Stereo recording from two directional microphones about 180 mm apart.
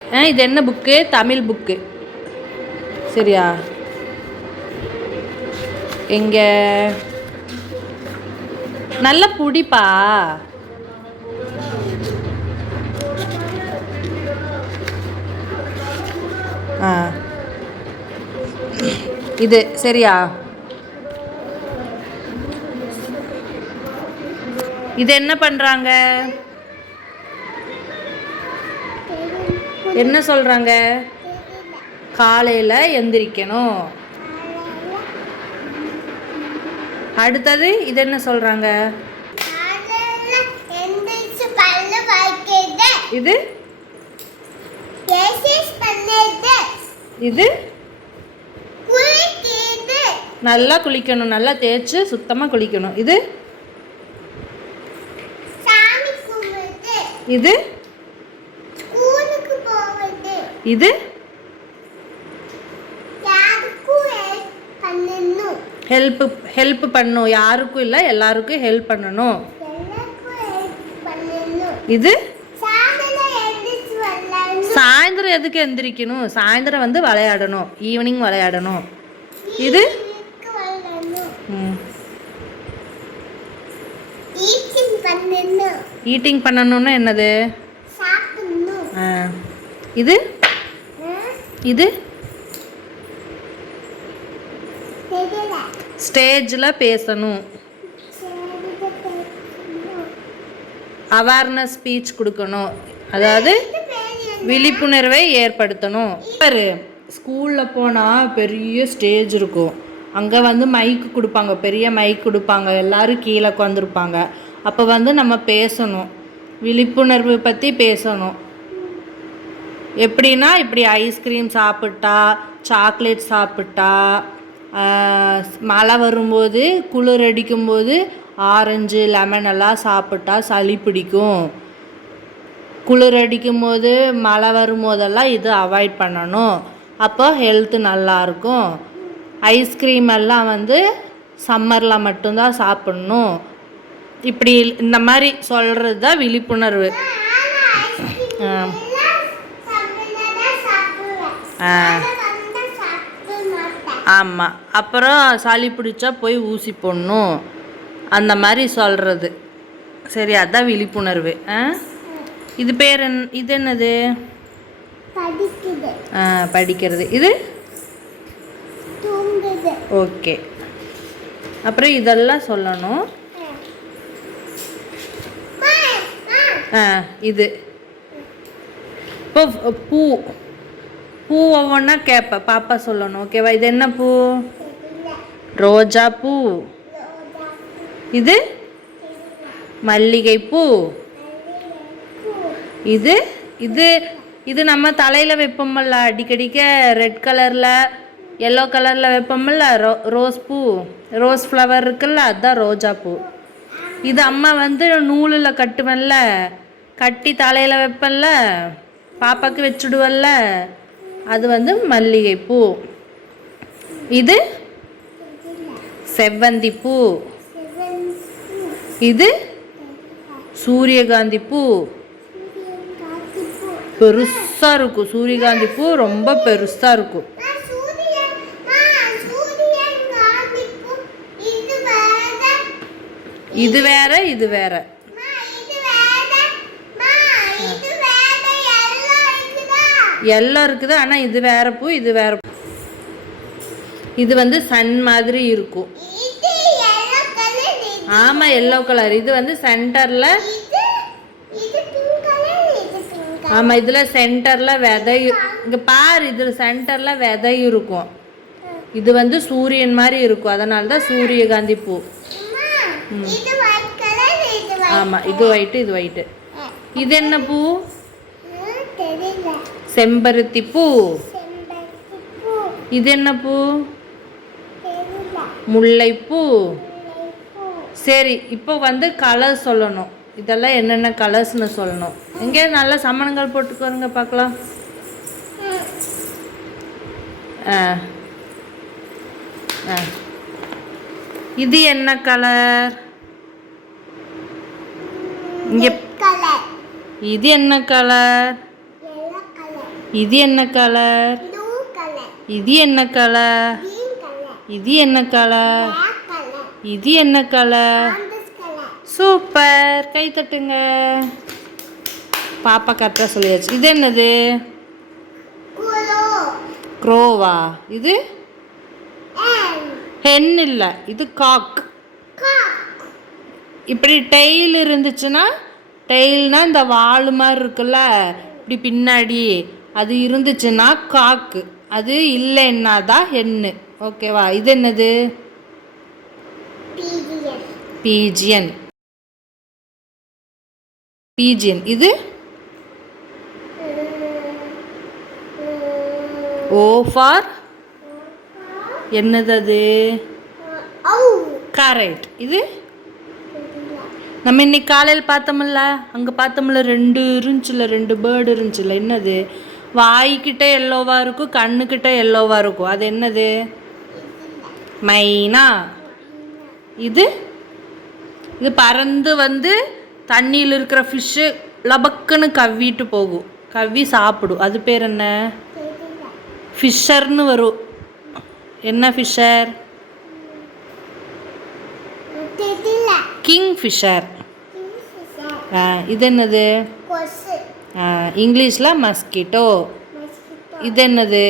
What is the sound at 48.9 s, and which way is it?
Child singing, 90° right.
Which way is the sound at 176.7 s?
15° left (ahead or behind).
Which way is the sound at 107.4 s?
55° right (ahead or behind).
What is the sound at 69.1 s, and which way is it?
A woman's voice, 15° left (ahead or behind).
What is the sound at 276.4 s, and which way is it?
Music, 20° left (ahead or behind).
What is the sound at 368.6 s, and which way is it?
A woman's voice, 40° right (ahead or behind).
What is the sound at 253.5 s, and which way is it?
A woman's voice, 25° left (ahead or behind).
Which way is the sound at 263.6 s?
55° right (ahead or behind).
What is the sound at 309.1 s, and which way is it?
Speech, 15° right (ahead or behind).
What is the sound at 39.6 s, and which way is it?
Child singing, 75° right (ahead or behind).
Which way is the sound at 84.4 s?
75° right (ahead or behind).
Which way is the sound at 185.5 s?
5° right (ahead or behind).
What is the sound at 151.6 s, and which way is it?
A child's voice, 15° right (ahead or behind).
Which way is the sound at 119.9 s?
35° right (ahead or behind).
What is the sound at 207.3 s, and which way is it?
Speech, 10° left (ahead or behind).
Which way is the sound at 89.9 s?
20° left (ahead or behind).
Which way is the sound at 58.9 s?
85° right.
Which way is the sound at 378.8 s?
35° right (ahead or behind).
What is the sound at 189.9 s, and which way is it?
A woman's voice, 15° left (ahead or behind).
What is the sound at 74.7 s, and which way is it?
A woman's voice, 5° left (ahead or behind).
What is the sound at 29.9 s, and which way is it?
A woman's voice, 20° left (ahead or behind).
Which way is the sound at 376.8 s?
35° right (ahead or behind).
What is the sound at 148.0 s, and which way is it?
Children playing, 35° right (ahead or behind).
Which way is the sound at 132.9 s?
45° right (ahead or behind).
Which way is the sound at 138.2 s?
40° right (ahead or behind).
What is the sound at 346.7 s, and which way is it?
Speech, 45° right (ahead or behind).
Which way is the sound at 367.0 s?
35° right (ahead or behind).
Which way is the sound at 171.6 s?
20° left (ahead or behind).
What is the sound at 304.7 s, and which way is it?
Speech, 40° right (ahead or behind).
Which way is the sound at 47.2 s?
25° left (ahead or behind).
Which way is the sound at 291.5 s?
10° right (ahead or behind).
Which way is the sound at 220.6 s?
15° left (ahead or behind).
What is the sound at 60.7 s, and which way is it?
A woman's voice, 35° left (ahead or behind).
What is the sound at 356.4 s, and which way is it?
A woman's voice, 5° right (ahead or behind).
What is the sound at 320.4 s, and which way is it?
Speech, 40° right (ahead or behind).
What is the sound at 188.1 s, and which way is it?
A woman's voice, 15° left (ahead or behind).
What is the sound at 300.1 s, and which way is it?
Speech, 40° right (ahead or behind).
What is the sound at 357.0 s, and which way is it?
Speech, 40° right (ahead or behind).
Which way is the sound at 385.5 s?
40° right (ahead or behind).